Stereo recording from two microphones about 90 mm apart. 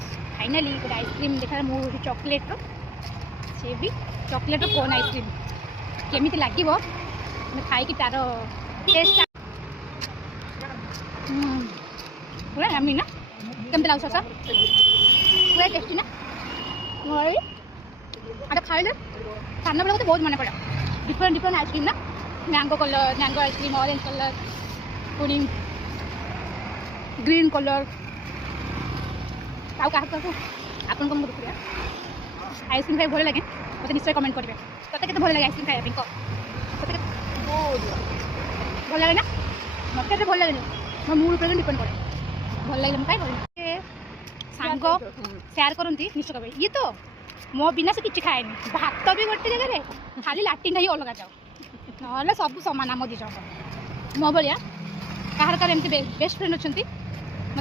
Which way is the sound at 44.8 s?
25° left (ahead or behind).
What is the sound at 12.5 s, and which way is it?
Speech, 25° left (ahead or behind).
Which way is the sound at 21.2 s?
20° left (ahead or behind).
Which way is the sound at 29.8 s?
35° left (ahead or behind).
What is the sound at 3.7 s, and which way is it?
Speech, 30° left (ahead or behind).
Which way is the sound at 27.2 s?
30° left (ahead or behind).